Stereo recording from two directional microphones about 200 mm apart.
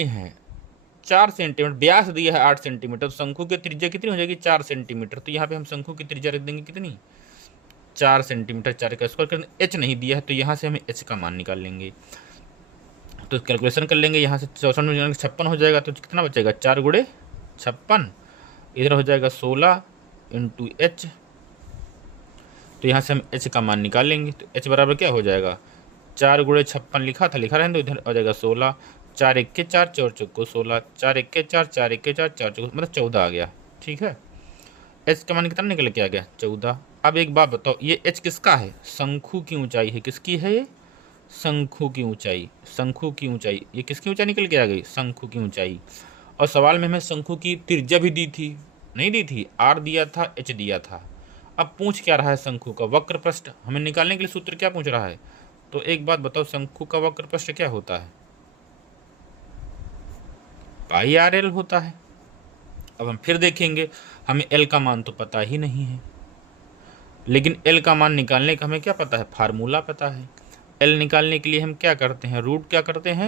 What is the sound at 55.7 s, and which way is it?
A man's voice, 50° right (ahead or behind).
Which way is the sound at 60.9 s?
50° right (ahead or behind).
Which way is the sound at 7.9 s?
45° right (ahead or behind).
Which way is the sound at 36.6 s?
45° right (ahead or behind).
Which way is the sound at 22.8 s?
40° right (ahead or behind).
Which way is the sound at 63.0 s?
50° right (ahead or behind).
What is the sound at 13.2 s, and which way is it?
Speech, 45° right (ahead or behind).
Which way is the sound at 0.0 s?
40° right (ahead or behind).